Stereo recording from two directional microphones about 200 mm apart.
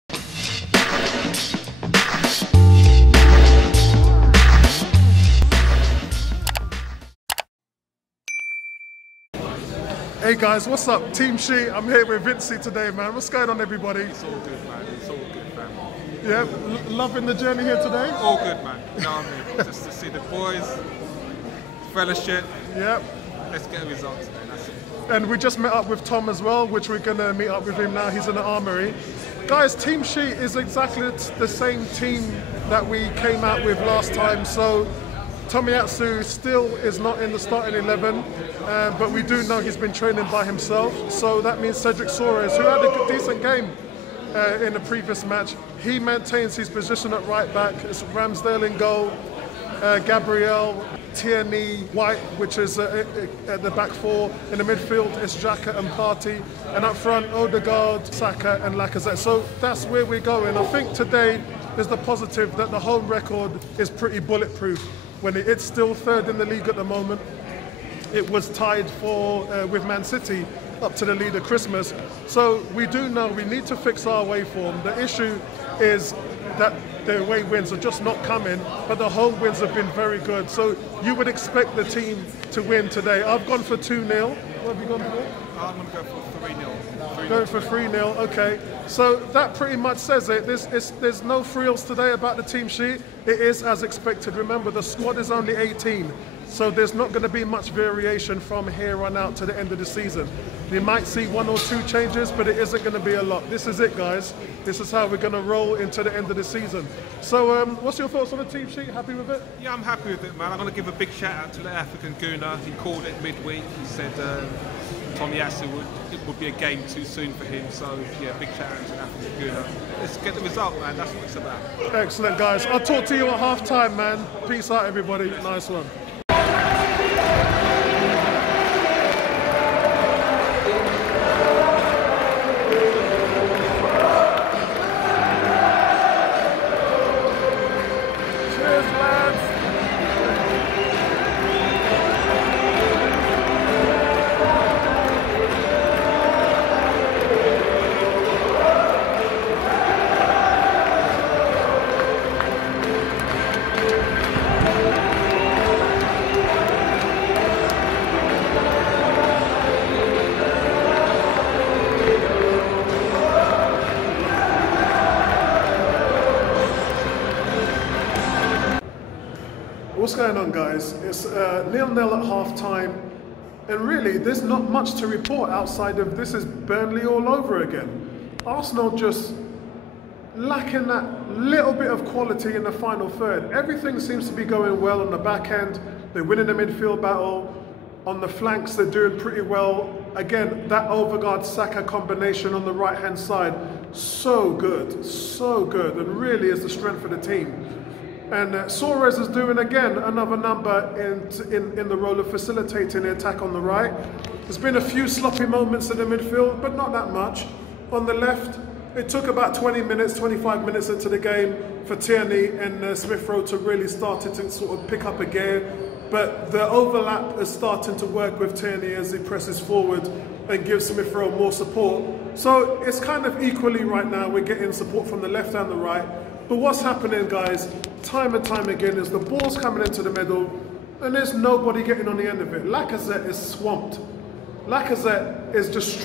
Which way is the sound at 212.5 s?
5° left (ahead or behind).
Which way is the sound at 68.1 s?
15° left (ahead or behind).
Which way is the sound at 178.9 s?
5° left (ahead or behind).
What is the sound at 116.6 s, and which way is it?
Speech, 15° right (ahead or behind).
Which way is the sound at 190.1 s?
Centre (ahead or behind).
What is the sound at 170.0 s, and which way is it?
A man's voice, 5° left (ahead or behind).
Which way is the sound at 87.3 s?
15° left (ahead or behind).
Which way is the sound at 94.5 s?
15° left (ahead or behind).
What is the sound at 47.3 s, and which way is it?
A man's voice, 15° left (ahead or behind).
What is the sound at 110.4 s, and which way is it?
Speech, 10° right (ahead or behind).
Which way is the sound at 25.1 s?
10° left (ahead or behind).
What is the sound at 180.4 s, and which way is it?
A man's voice, 5° left (ahead or behind).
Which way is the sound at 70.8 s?
15° left (ahead or behind).